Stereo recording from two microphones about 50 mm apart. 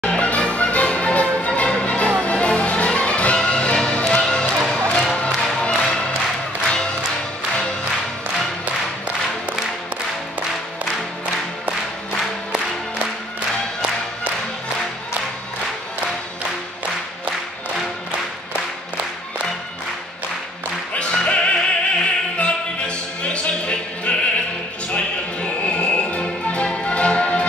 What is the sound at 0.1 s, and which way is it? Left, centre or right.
Music, left.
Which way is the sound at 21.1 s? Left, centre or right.
Centre.